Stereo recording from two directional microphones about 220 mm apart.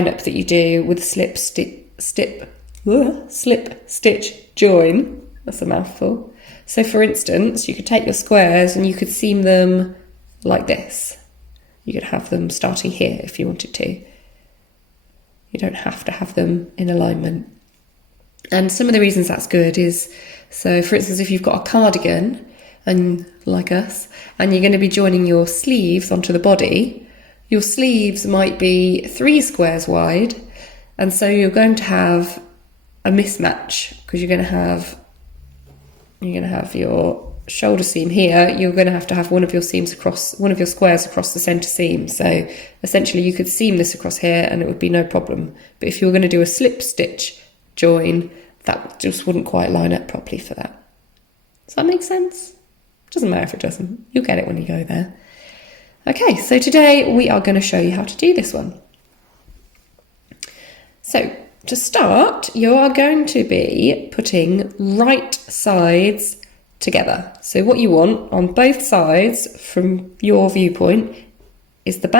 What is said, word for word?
up that you do with a slip, sti- stip, uh, slip stitch join. That's a mouthful. So for instance, you could take your squares and you could seam them like this. You could have them starting here if you wanted to. You don't have to have them in alignment. And some of the reasons that's good is, so for instance, if you've got a cardigan, and like us, and you're going to be joining your sleeves onto the body, your sleeves might be three squares wide, and so you're going to have a mismatch because you're going to have you're going to have your shoulder seam here. You're going to have to have one of your seams across one of your squares across the center seam. So essentially, you could seam this across here, and it would be no problem. But if you were going to do a slip stitch join, that just wouldn't quite line up properly for that. Does that make sense? Doesn't matter if it doesn't. You'll get it when you go there. Okay, so today we are going to show you how to do this one. So to start, you are going to be putting right sides together. So what you want on both sides from your viewpoint is the back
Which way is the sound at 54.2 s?
35° left (ahead or behind).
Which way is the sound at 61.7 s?
35° left (ahead or behind).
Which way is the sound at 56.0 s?
40° left (ahead or behind).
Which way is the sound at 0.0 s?
30° left (ahead or behind).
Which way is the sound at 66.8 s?
40° left (ahead or behind).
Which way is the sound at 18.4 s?
40° left (ahead or behind).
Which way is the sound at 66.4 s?
40° left (ahead or behind).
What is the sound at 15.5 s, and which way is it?
Speech, 35° left (ahead or behind).